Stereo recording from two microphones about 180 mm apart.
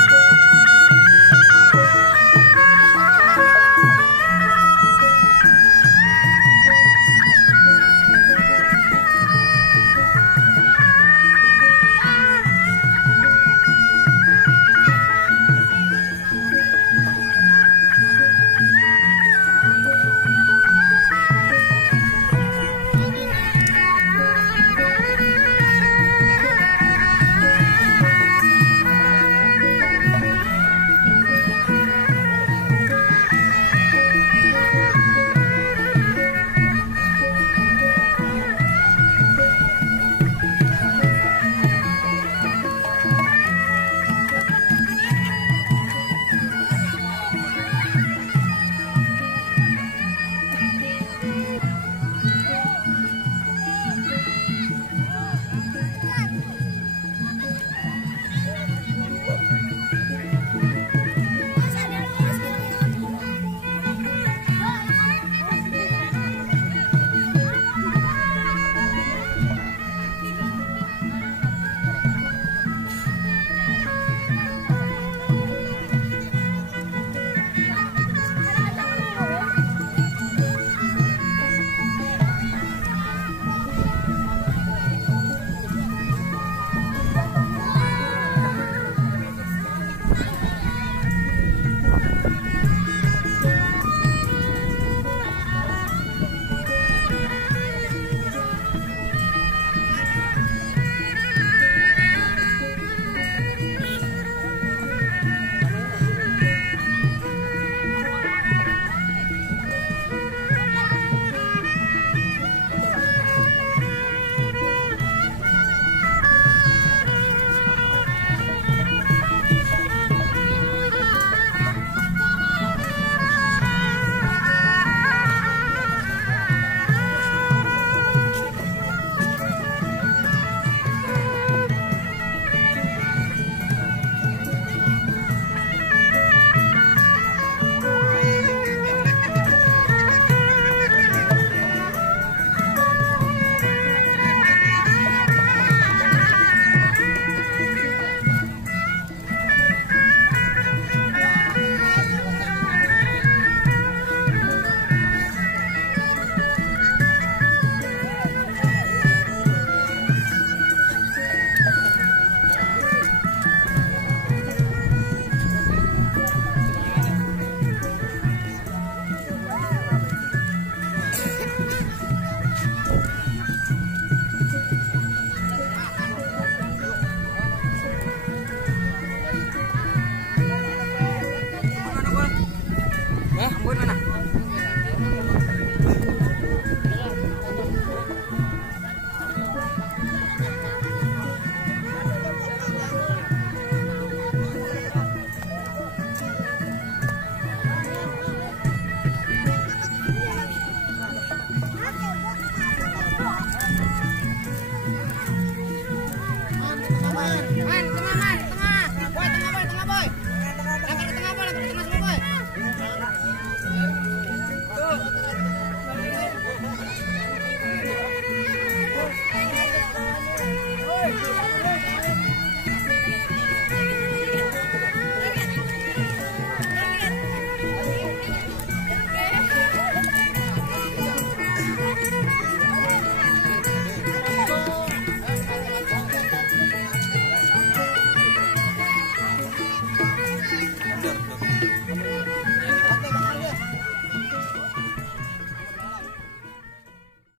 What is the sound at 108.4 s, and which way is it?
Music, 55° right (ahead or behind).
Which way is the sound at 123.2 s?
10° left (ahead or behind).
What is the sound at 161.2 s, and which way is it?
Music, 55° right (ahead or behind).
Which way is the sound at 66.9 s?
25° right (ahead or behind).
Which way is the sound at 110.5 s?
50° right (ahead or behind).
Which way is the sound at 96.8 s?
40° right (ahead or behind).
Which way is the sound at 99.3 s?
40° right (ahead or behind).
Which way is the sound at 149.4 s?
55° right (ahead or behind).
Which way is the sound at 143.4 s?
40° right (ahead or behind).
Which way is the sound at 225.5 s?
50° right (ahead or behind).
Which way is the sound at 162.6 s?
45° right (ahead or behind).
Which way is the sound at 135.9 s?
40° right (ahead or behind).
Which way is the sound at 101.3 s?
60° right (ahead or behind).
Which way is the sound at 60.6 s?
40° right (ahead or behind).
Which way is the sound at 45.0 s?
45° right (ahead or behind).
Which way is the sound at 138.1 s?
50° right (ahead or behind).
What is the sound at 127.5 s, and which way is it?
Music, 15° right (ahead or behind).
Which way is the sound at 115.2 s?
25° right (ahead or behind).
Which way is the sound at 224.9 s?
65° right (ahead or behind).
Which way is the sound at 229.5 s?
50° right (ahead or behind).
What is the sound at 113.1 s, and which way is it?
Music, 40° right (ahead or behind).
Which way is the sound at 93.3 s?
35° right (ahead or behind).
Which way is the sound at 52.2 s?
55° right (ahead or behind).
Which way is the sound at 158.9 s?
65° right (ahead or behind).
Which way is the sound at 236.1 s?
55° right (ahead or behind).